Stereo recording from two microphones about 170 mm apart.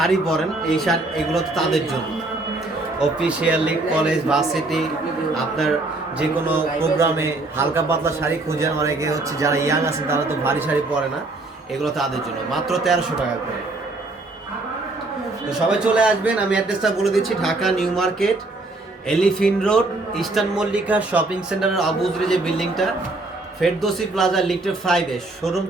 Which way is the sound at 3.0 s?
5° right (ahead or behind).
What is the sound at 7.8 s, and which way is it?
Speech, 15° right (ahead or behind).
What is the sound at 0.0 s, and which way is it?
A man's voice, centre (ahead or behind).